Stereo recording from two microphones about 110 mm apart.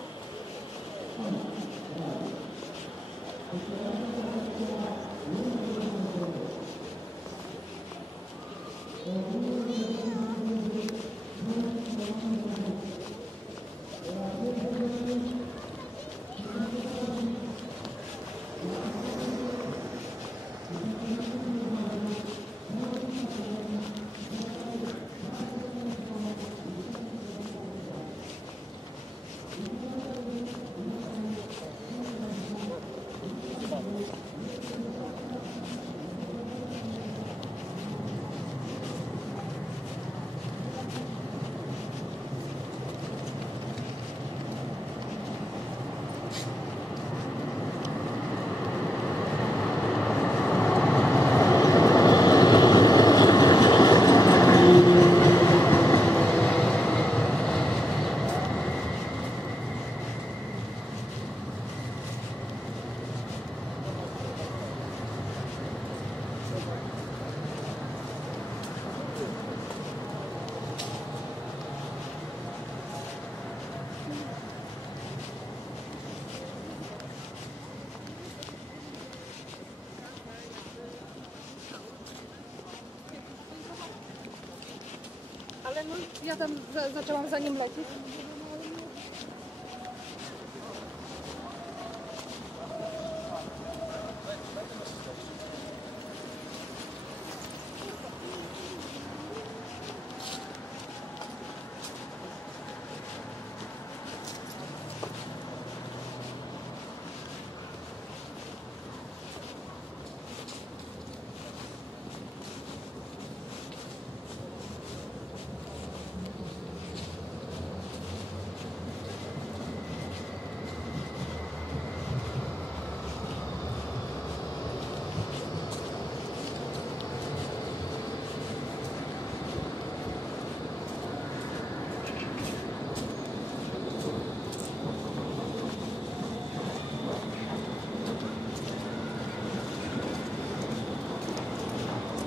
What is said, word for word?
Ale no, ja tam za, zaczęłam za nim lecieć.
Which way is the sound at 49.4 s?
5° left (ahead or behind).